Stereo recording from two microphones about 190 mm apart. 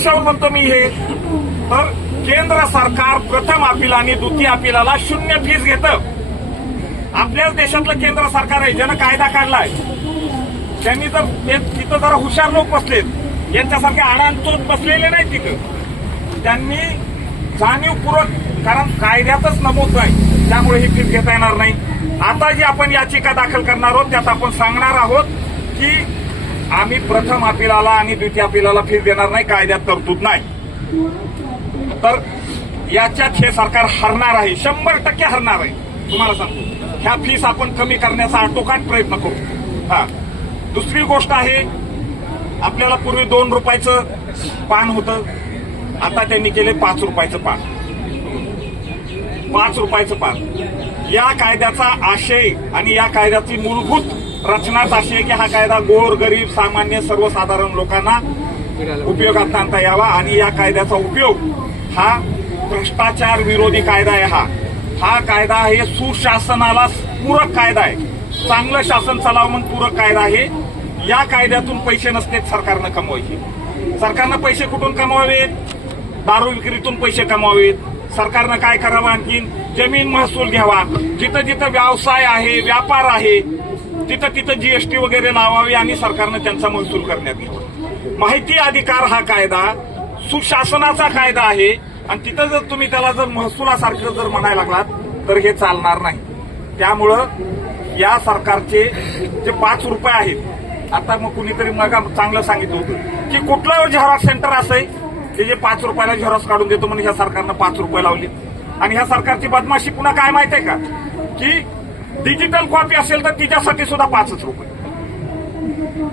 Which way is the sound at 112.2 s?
10° right (ahead or behind).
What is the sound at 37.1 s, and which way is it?
Speech, 15° right (ahead or behind).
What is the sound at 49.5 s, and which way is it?
Speech, 15° right (ahead or behind).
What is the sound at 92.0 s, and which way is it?
A man's voice, 20° right (ahead or behind).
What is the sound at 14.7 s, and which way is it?
Speech, 45° left (ahead or behind).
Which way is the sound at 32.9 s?
15° right (ahead or behind).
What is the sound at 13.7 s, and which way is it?
Speech, 15° left (ahead or behind).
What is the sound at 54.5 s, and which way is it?
Speech, 10° right (ahead or behind).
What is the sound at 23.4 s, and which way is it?
Speech, 10° right (ahead or behind).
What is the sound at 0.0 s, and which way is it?
Speech, 15° right (ahead or behind).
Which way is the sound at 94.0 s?
10° right (ahead or behind).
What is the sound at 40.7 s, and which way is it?
Speech, 15° right (ahead or behind).